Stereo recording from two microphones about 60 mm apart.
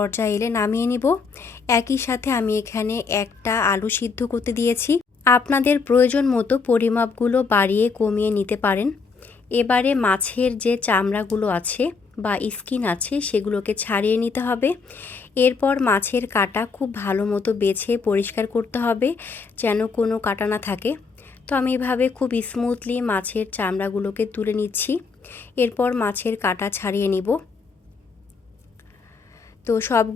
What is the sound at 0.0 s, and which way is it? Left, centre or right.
A woman's voice, left.